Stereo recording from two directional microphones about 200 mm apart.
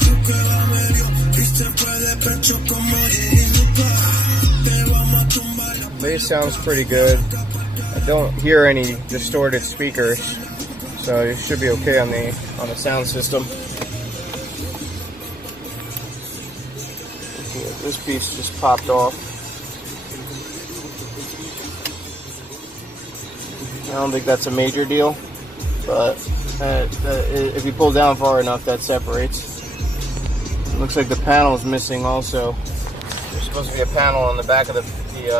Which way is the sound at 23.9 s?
5° left (ahead or behind).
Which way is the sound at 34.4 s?
25° right (ahead or behind).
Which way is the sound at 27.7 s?
5° right (ahead or behind).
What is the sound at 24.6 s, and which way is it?
Speech, 10° right (ahead or behind).